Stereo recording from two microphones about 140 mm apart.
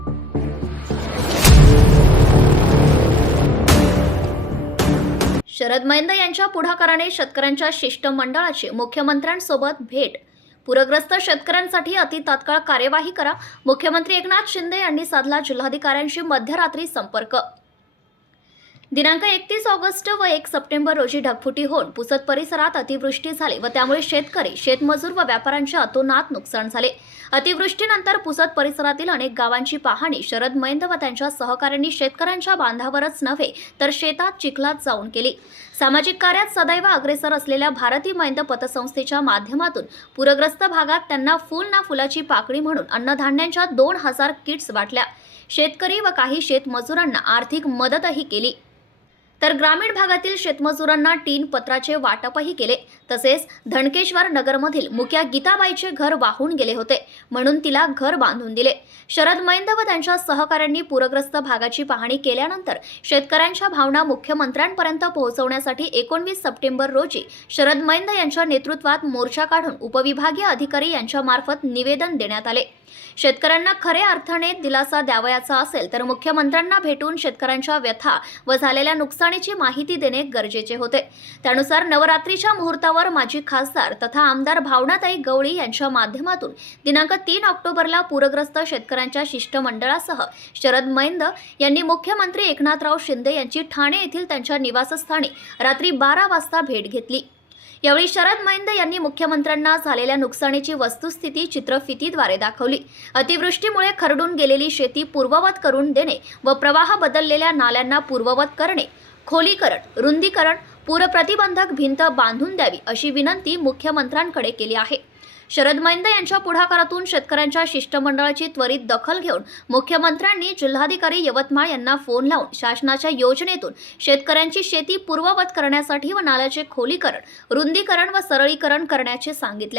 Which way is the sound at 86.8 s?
15° left (ahead or behind).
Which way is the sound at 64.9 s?
15° left (ahead or behind).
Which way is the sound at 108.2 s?
15° left (ahead or behind).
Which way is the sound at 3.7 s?
Centre (ahead or behind).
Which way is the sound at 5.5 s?
15° left (ahead or behind).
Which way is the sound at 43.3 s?
15° left (ahead or behind).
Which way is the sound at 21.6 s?
15° left (ahead or behind).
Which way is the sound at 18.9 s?
15° left (ahead or behind).